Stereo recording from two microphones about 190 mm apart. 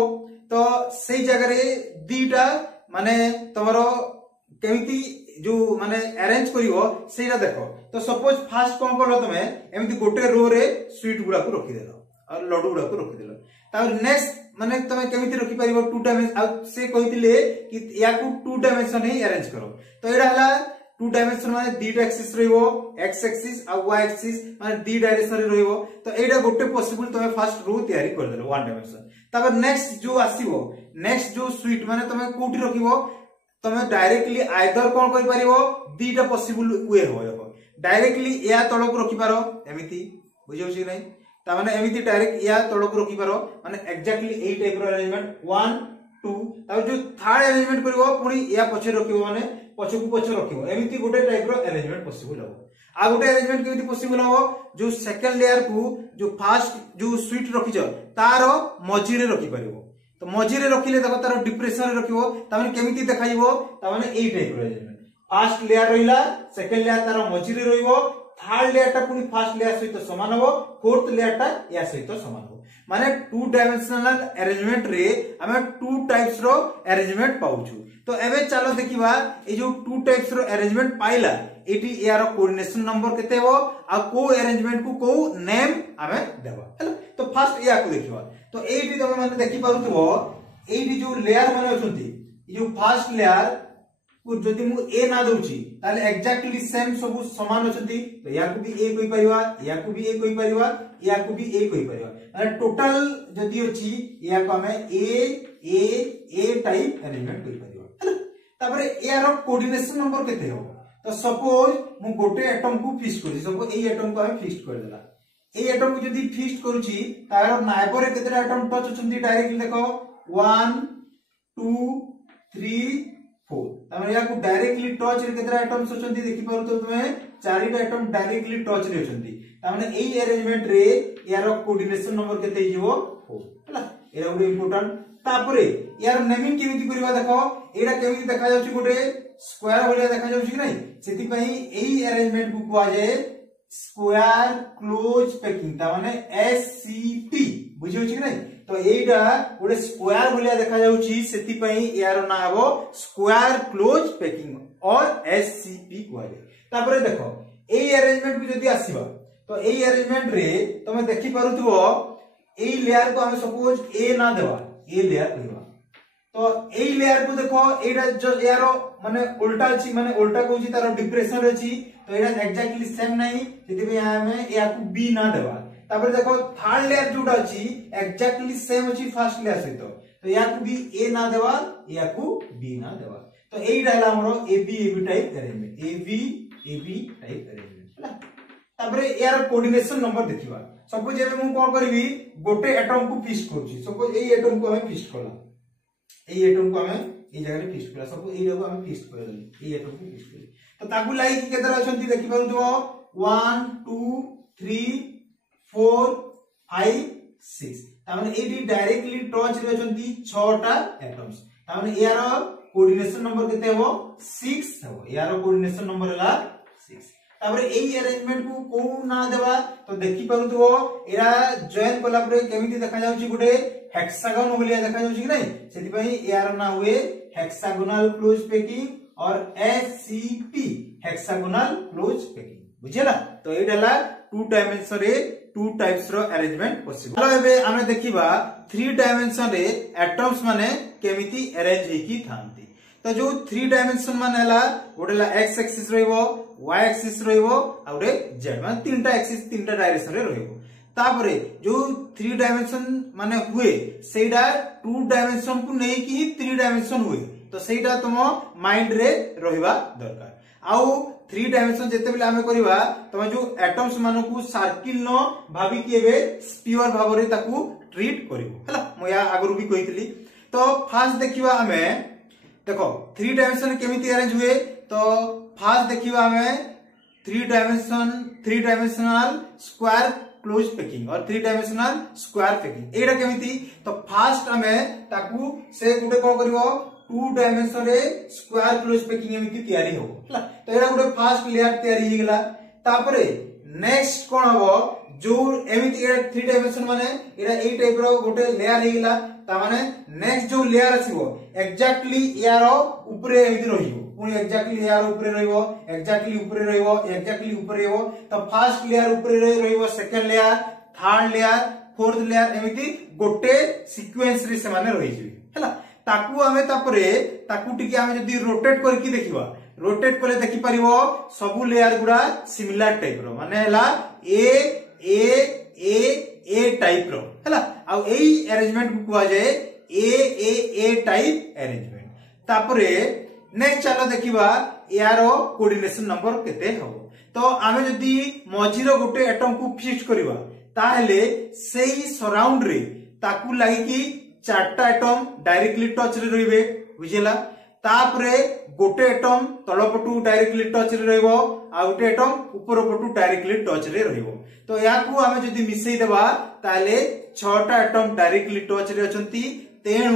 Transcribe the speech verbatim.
तो सेई जगह रे दीटा माने तमरो केमिति जो माने अरेंज करिवो सेटा देखो। तो सपोज फास्ट कोन करलो तमे एमिति गोटे रो रे स्वीट गुडा को रखि देलो और लड्डू गुडा को रखि देलो। तार नेक्स्ट माने तमे केमिति रखि परिबो टू डायमेंशन आ से कहितिले कि या को टू डायमेंशन ही अरेंज करो। तो एडा हला टू डायमेंशन माने दीटा एक्सिस रहइबो एक्स एक्सिस आ वाई एक्सिस माने दी डायरेक्शन रे रहइबो। तो एडा गोटे पॉसिबल तमे फास्ट रो तयारी कर देलो वन डायमेंशन। तापर नेक्स्ट जो आसीबो नेक्स्ट जो स्वीट माने तमे कोठी रखिबो तमे डायरेक्टली आइदर कोन करि परिबो दीटा पॉसिबल वे होबो। डायरेक्टली या तळक रखि पारो एमिति बुझियो छी नै ता माने एमिति डायरेक्ट या तळक रखि पारो माने एक्जेक्टली एई टाइप रो अरेंजमेंट वन टू। तापर जो थर्ड अरेंजमेंट करिवो पुनी या पछे रखिबो माने पछकु पछे रखिबो एमिति गोटे टाइप रो अरेंजमेंट पॉसिबल होबो। आ गोटे अरेंजमेंट केमिति पॉसिबल होबो जो सेकंड लेयर को जो फर्स्ट जो स्वीट रखिछ तारो मझी रे रखि परिबो। तो मझी रे रखिले देखो तारो डिप्रेशन रे रखिबो ता माने केमिति देखाइबो ता माने एई टाइप रो अरेंजमेंट फर्स्ट लेयर रहिला सेकंड लेयर तारो मझी रे रहइबो थर्ड लेयर ता पुनी फर्स्ट लेयर सहित समान हो फोर्थ लेयर ता या सहित समान हो। माने टू डायमेंशनल अरेंजमेंट रे हमें टू टाइप्स रो अरेंजमेंट पाउछु। तो एबे चलो देखिबा ए जो टू टाइप्स रो अरेंजमेंट पाइला एटी यार कोऑर्डिनेशन नंबर केते हो आ को अरेंजमेंट को को नेम हमें देबा हैला। तो फर्स्ट या को देखिबा तो एटी तमे माने देखि पारुथबो एटी जो लेयर माने अछंती ए जो फर्स्ट लेयर को जदि मु ए ना दउची ताले एक्जेक्टली सेम सब समान अछंती। तो या को भी ए कहि परिबा या को भी ए कहि परिबा या को भी ए कहि परिबा माने टोटल जदि अछि या को हमें ए ए ए टाइप अरेंजमेंट कहि परिबा हैला। तापर यार कोऑर्डिनेशन नंबर केते हो। तो सपोज मु गोटे एटम को फिक्स करछि सपोज ए एटम को हम फिक्स कर देला ए एटम को जदि फिक्स करूची तार नाइबर केतेटा एटम टच अछंती डायरेक्टली देखो वन टू थ्री फोर तमे या को डायरेक्टली टच रे केतेटा एटम्स अछंती देखि पारो तो तमे चारिटा एटम डायरेक्टली टच रे अछंती ता माने एई अरेंजमेंट रे यार कोऑर्डिनेशन नंबर केते हिजो फोर हला एरा गुड इंपोर्टेंट। तापरे यार नेमिंग केमिति करबा देखो एरा केमिति देखा जाउची गोटे स्क्वायर होलिया देखा जाउची कि नै सेति पई एई अरेंजमेंट को कुआ जाय स्क्वायर क्लोज पैकिंग ता माने एस सी पी बुझियो छी कि नै। तो एटा गोटे स्क्वायर होलिया देखा जाउची सेति पई यार ना हबो स्क्वायर क्लोज पैकिंग और एस सी पी कुआ जाय। तापरे देखो एई अरेंजमेंट को जदी आसीबा तो एई अरेंजमेंट रे तमे देखि पारुथबो एई लेयर को हम सपोज ए ना देबा ए लेयर कहबा। तो एई लेयर को देखो एटा जो यार माने उल्टा अछि माने उल्टा कहूची तार डिप्रेशन अछि तो एटा एक्जेक्टली सेम नाही सेति पे हमें या को बी ना देबा। तापर देखो थर्ड लेयर जोटा अछि एक्जेक्टली सेम अछि फर्स्ट लेयर सहित तो या को भी ए ना देबा या को बी ना देबा। तो एई डाला हमरो A B A B type arrangement A B A B type arrangement हला। तापर यार कोऑर्डिनेशन नंबर देखिबा सपोज एबे मु कोन करबी गोटे एटम को फिक्स करूची सपोज एई एटम को हम फिक्स करला এই এটম को हमें এই জায়গায় ফিক্স করা সব এই রকম আমি ফিক্স করে দেই এই এটম को ফিক্স করি তো তাকু লাগি কি কেতে আছন্তি দেখি পাউছো one two three four five six তার মানে এইটি ডাইরেক্টলি টচ রে আছন্তি ছটা এটমস তার মানে ইয়ার কোঅর্ডিনেশন নম্বর কেতে হবো six হবো ইয়ার কোঅর্ডিনেশন নম্বর হলা six তারপরে এই অ্যারেঞ্জমেন্ট কো কো না দেবা তো দেখি পারুতবো এরা জয়েন কলা পরে কেমিতি দেখা যাଉଛି গুটে हेक्सागन बोलिया देखा जाउछि कि नै सेति पई यार ना हुए हेक्सागोनल क्लोज पैकिंग और H C P hexagonal close packing बुझिला तो एडला टू डायमेंशन रे टू टाइप्स रो अरेंजमेंट पॉसिबल हलो एबे आमे देखिबा थ्री डायमेंशन रे एटम्स माने केमिति अरेंज हेकी थांती तो जो थ्री डायमेंशन माने हला गोटेला एक्स एक्सिस रहइबो वाई एक्सिस रहइबो आ रे जेड माने तीनटा एक्सिस तीनटा डायरेक्शन रे रहइबो तापरे जो थ्री डायमेंशन माने हुए सेटा टू डायमेंशन को नहीं कि थ्री डायमेंशन हुए तो सेटा तुम माइंड रे रहिबा दरकार आउ थ्री डायमेंशन जेते बेले हमें करबा तुम जो एटम्स मानो को सर्किल न भाबी कि एबे स्फीयर भाबरे ताकू ट्रीट करिवो हला म या आगरु भी कहितली तो फास्ट देखिबा हमें देखो थ्री डायमेंशन केमिति अरेंज हुए तो फास्ट देखिबा हमें three dimension three dimensional square close packing और थ्री डायमेंशनल स्क्वायर पैकिंग एटा केमिति तो फास्ट हमें ताकू से गुटे को करबो टू डायमेंशन रे स्क्वायर क्लोज पैकिंग एमिति तयारी हो हला तो एटा गुटे फास्ट लेयर तयारी हे गेला तापरे नेक्स्ट कोन हो जो एमिति एटा थ्री डायमेंशन माने एटा ए टाइप रो गुटे लेयर हे गेला ता माने नेक्स्ट जो लेयर आसीबो एग्जैक्टली यार ऊपरे एमिति रहिबो पुनी एग्जैक्टली यार ऊपरे रहिबो एग्जैक्टली ऊपरे रहिबो एग्जैक्टली ऊपरे रहिबो तो फर्स्ट लेयर ऊपरे रहिबो second layer third layer fourth layer एमिति गोटे सीक्वेंस रे से माने रहि जिवि हला ताकू हमें तापरे ताकू टिके हमें जदी रोटेट करके देखिबा रोटेट करले देखि परिबो सब लेयर गुडा सिमिलर टाइप रो माने हला ए ए ए ए टाइप रो हला आ एई अरेंजमेंट को कुआ जाय ए ए ए टाइप अरेंजमेंट तापरे नेक्स्ट चलो देखिबा यारो कोऑर्डिनेशन नंबर केते हो तो आमे जदी मझिरो गोटे एटम को फिक्स करिबा ताहले सेही सराउंड रे ताकू लागि कि चारटा एटम डायरेक्टली टच रे रहिबे बुझिला तापरे गोटे एटम तळपटू डायरेक्टली टच रे रहइबो आ गोटे एटम ऊपरपटू डायरेक्टली टच रे रहइबो तो याकू आमे जदी मिसई देबा ताहले छह टा एटम डायरेक्टली टच रे अछंती तेणु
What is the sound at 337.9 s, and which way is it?
Speech, centre (ahead or behind).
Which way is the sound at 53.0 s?
10° left (ahead or behind).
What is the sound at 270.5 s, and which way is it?
Speech, 5° left (ahead or behind).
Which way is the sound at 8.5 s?
5° right (ahead or behind).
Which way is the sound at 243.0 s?
Centre (ahead or behind).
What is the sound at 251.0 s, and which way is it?
A man's voice, centre (ahead or behind).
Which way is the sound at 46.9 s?
10° left (ahead or behind).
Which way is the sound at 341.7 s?
Centre (ahead or behind).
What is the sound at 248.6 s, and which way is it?
A man's voice, 10° left (ahead or behind).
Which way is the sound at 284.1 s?
10° right (ahead or behind).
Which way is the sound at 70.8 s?
10° left (ahead or behind).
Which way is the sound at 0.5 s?
5° left (ahead or behind).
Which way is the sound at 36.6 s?
Centre (ahead or behind).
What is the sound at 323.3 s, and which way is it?
Speech, centre (ahead or behind).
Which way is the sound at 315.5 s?
10° right (ahead or behind).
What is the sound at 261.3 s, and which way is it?
A man's voice, centre (ahead or behind).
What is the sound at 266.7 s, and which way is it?
A man's voice, 10° left (ahead or behind).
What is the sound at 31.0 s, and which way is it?
Speech, 5° right (ahead or behind).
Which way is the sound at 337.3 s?
Centre (ahead or behind).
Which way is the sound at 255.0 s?
Centre (ahead or behind).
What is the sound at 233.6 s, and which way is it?
A man's voice, 10° left (ahead or behind).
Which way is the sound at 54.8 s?
5° left (ahead or behind).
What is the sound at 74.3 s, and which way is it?
A woman's voice, 10° left (ahead or behind).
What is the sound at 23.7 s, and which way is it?
A man's voice, 5° left (ahead or behind).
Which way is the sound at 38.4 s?
Centre (ahead or behind).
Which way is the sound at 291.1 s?
15° right (ahead or behind).